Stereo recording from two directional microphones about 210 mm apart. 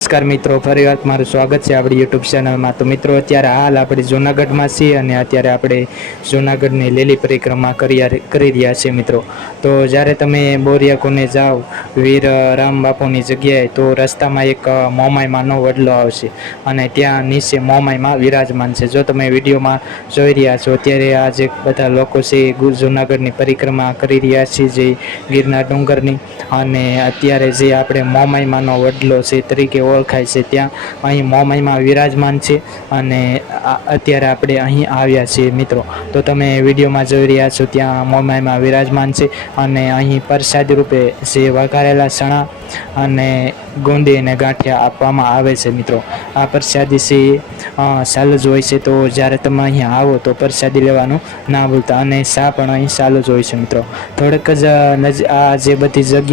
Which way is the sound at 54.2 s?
50° left (ahead or behind).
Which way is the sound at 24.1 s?
45° left (ahead or behind).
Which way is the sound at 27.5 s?
50° left (ahead or behind).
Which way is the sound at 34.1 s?
50° left (ahead or behind).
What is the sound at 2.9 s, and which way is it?
A man's voice, 45° left (ahead or behind).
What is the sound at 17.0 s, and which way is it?
A man's voice, 50° left (ahead or behind).